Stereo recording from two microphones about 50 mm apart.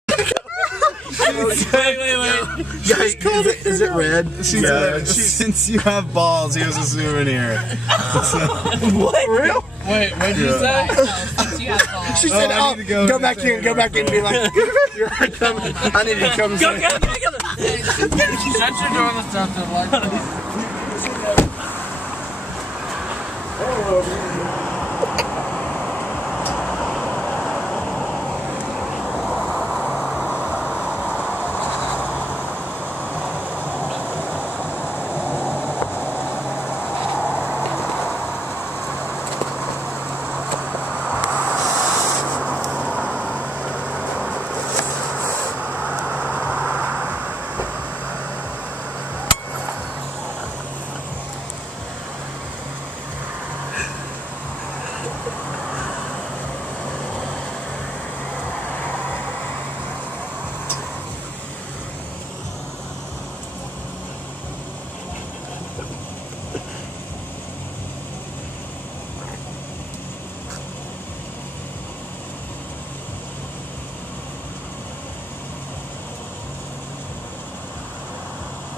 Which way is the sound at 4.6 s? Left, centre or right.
Centre.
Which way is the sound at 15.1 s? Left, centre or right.
Left.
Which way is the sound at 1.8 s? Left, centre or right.
Centre.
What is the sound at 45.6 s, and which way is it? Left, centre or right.
Vehicle, right.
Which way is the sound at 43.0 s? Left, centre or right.
Right.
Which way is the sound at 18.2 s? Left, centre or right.
Left.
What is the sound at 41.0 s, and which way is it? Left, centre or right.
Vehicle, right.